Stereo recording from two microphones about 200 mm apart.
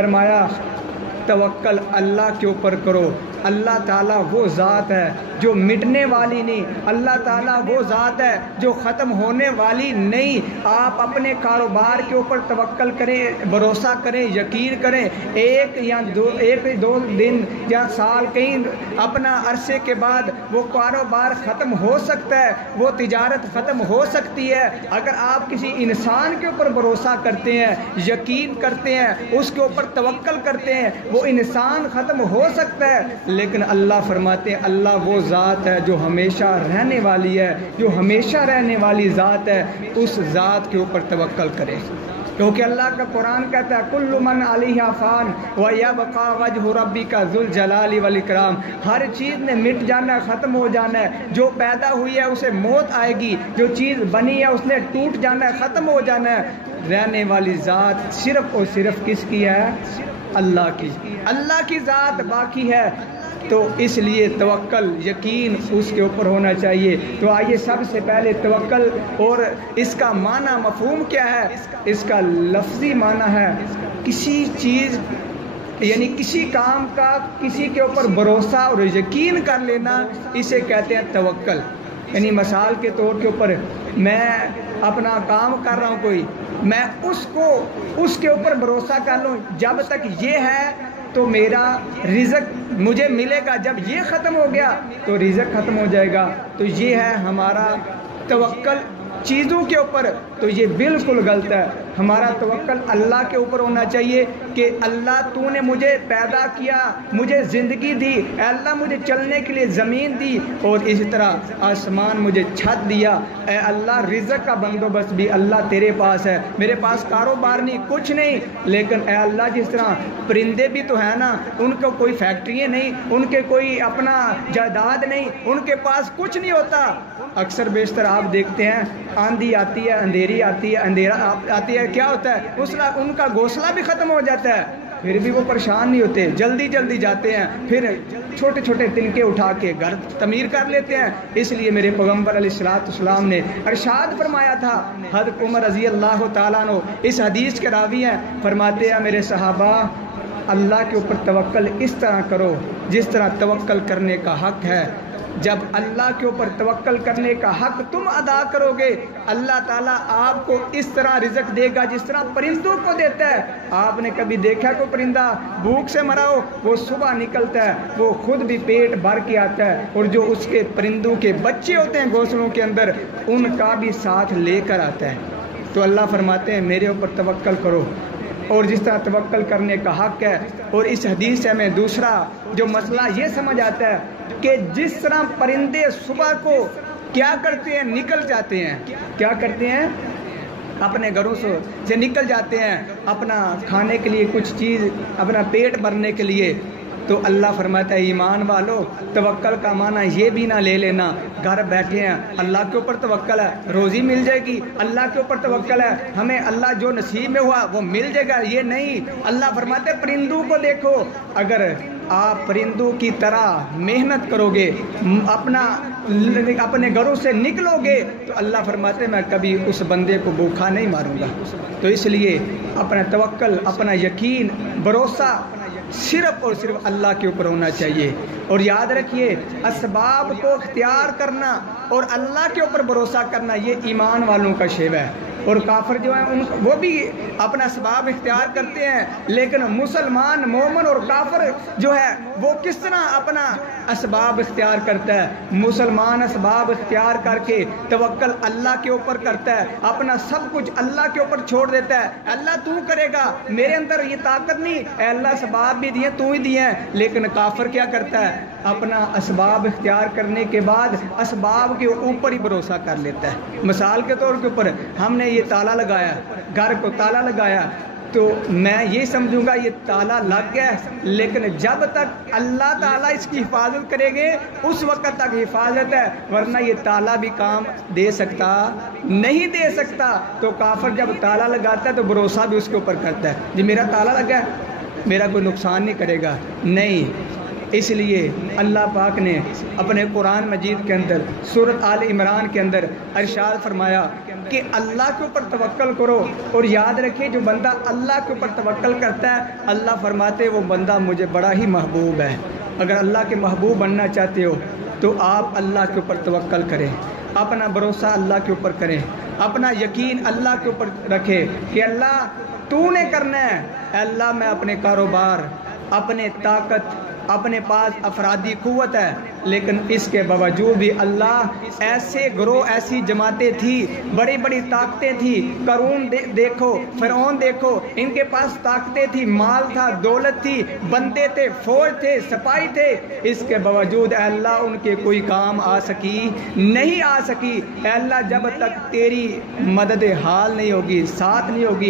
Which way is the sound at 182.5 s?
50° right (ahead or behind).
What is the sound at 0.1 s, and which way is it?
A man's voice, 50° right (ahead or behind).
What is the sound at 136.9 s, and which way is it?
Speech, 50° right (ahead or behind).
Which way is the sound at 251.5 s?
50° right (ahead or behind).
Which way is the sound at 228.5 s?
50° right (ahead or behind).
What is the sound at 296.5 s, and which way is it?
A man's voice, 50° right (ahead or behind).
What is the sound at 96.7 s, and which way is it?
A man's voice, 50° right (ahead or behind).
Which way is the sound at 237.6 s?
50° right (ahead or behind).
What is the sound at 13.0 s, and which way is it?
A man's voice, 50° right (ahead or behind).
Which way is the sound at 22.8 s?
50° right (ahead or behind).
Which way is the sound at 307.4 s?
50° right (ahead or behind).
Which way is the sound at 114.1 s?
50° right (ahead or behind).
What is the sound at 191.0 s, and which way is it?
A man's voice, 50° right (ahead or behind).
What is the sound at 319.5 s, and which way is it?
Speech, 50° right (ahead or behind).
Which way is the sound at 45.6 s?
50° right (ahead or behind).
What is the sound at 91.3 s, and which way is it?
A man's voice, 50° right (ahead or behind).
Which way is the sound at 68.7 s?
50° right (ahead or behind).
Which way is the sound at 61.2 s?
50° right (ahead or behind).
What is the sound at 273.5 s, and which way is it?
A man's voice, 45° right (ahead or behind).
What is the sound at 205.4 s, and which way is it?
A man's voice, 50° right (ahead or behind).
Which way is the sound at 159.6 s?
50° right (ahead or behind).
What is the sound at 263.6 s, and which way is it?
A man's voice, 50° right (ahead or behind).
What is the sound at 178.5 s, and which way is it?
A man's voice, 50° right (ahead or behind).